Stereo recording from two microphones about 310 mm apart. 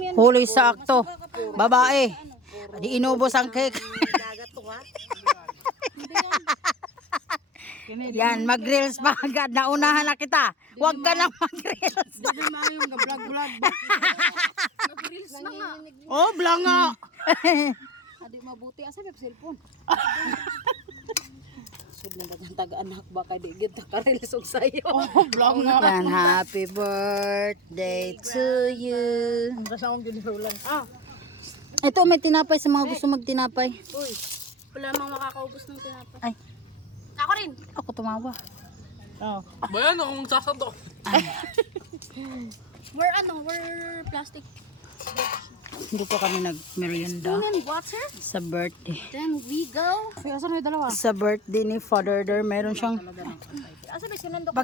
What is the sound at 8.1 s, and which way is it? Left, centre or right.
Speech, centre.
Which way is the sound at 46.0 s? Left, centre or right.
Centre.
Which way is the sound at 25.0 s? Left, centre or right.
Right.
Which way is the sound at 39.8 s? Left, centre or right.
Centre.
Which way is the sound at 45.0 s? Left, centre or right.
Left.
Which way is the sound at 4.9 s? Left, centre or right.
Centre.